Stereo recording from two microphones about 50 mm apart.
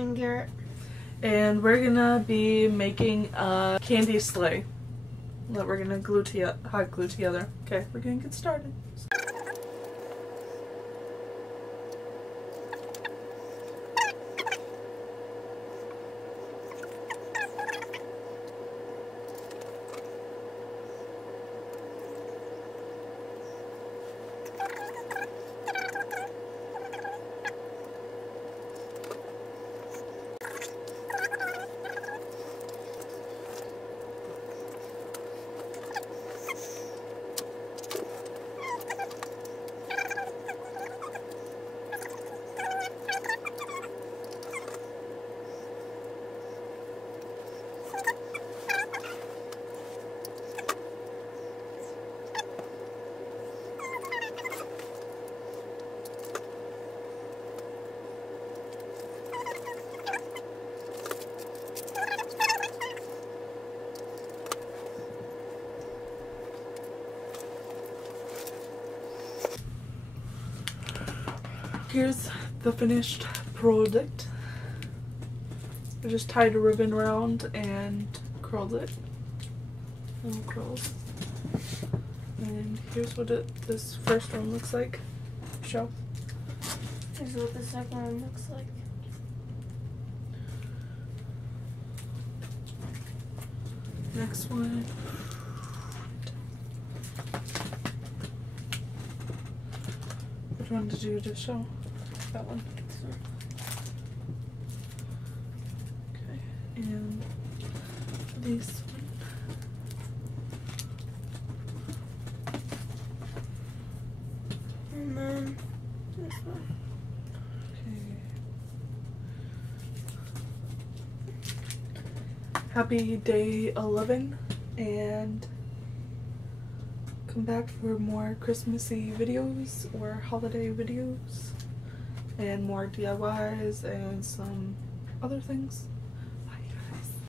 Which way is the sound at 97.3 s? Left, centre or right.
Right.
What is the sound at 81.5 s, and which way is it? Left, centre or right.
Vehicle, centre.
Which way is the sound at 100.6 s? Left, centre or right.
Centre.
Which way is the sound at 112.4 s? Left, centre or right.
Centre.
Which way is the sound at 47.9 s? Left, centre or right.
Centre.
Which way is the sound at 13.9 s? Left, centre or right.
Centre.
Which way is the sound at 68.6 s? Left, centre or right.
Centre.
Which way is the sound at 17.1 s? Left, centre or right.
Centre.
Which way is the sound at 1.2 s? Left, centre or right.
Left.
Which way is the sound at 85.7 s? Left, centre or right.
Left.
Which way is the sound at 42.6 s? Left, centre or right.
Centre.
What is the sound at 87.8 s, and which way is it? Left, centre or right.
A woman's voice, centre.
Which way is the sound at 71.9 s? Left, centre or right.
Centre.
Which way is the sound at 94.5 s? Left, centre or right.
Left.